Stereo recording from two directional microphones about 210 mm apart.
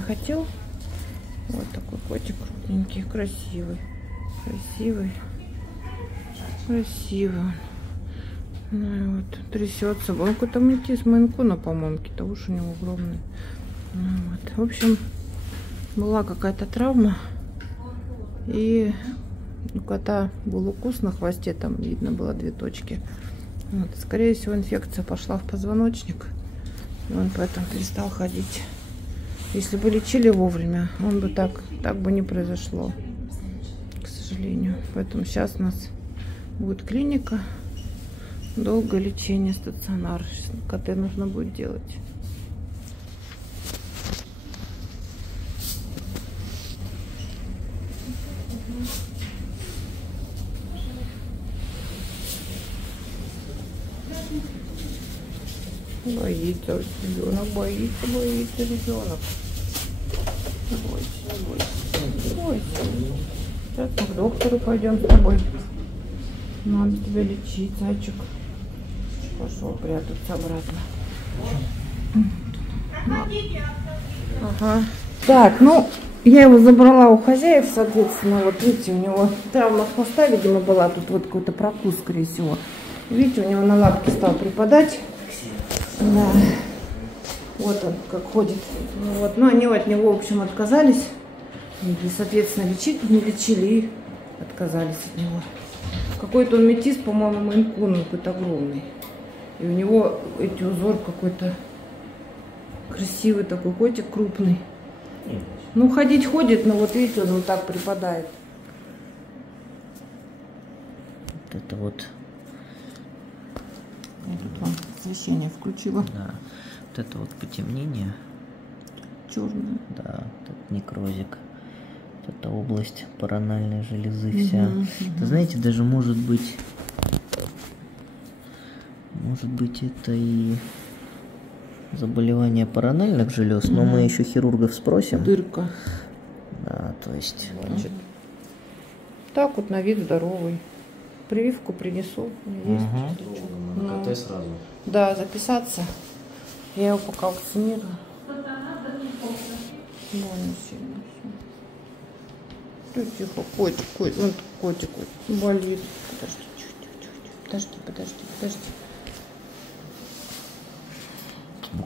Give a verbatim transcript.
Хотел вот такой котик крупненький, красивый, красивый, красивый. Ну и вот трясется. Он какой-то метис Мейн-куна, по-моему, какие-то уши у него огромные. Ну, вот. В общем, была какая-то травма, и у кота был укус на хвосте, там видно было две точки. Вот. Скорее всего, инфекция пошла в позвоночник, и он поэтому перестал ходить. Если бы лечили вовремя, он бы так, так бы не произошло, к сожалению. Поэтому сейчас у нас будет клиника, долгое лечение, стационар. КТ нужно будет делать. Боится ребенок, боится, боится ребенок. Бойся, бойся, бойся. Сейчас мы к доктору пойдем с тобой. Надо тебя лечить, зайчик. Пошел прятаться обратно. Ага. Так, ну, я его забрала у хозяев, соответственно, вот видите, у него травма хвоста, видимо, была, тут вот какой-то прокус, скорее всего. Видите, у него на лапке стал припадать. Да. Вот он как ходит. Вот. Но они от него, в общем, отказались. И, соответственно, лечить не лечили и отказались от него. Какой-то он метис, по-моему, Мейн-кун, какой-то огромный. И у него эти узор какой-то красивый такой котик, крупный. Ну, ходить ходит, но вот видите, он вот так припадает. Вот это вот. Я тут вам освещение включила. Да. Вот это вот потемнение. Черное. Да, тут некрозик. Вот это область паранальной железы вся. Угу, угу. Знаете, даже может быть, может быть это и заболевание паранальных желез, угу. Но мы еще хирургов спросим. Дырка. Да, то есть. Значит, так вот на вид здоровый. Прививку принесу. Есть. Угу. На КТ сразу. Да, записаться. Я его пока вакцинирую. Больно сильно. Ты тихо, котик, котик, вон котик, котик, болит. Подожди, чуть-чуть, подожди, подожди, подожди.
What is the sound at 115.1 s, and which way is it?
Speech, 20° right (ahead or behind).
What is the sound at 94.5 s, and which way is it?
A woman's voice, 5° right (ahead or behind).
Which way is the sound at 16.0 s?
5° left (ahead or behind).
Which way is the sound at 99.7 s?
5° left (ahead or behind).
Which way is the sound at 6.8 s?
Centre (ahead or behind).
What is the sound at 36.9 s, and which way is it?
Speech, centre (ahead or behind).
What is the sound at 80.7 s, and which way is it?
A woman's voice, 15° left (ahead or behind).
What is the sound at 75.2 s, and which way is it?
A woman's voice, centre (ahead or behind).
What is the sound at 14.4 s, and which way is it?
Speech, 5° left (ahead or behind).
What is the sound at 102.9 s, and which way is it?
Speech, 10° left (ahead or behind).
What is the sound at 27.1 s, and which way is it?
Speech, centre (ahead or behind).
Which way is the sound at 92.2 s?
5° left (ahead or behind).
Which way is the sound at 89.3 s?
10° left (ahead or behind).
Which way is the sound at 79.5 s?
5° right (ahead or behind).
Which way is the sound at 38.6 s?
5° right (ahead or behind).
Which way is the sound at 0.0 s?
10° left (ahead or behind).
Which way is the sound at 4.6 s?
5° left (ahead or behind).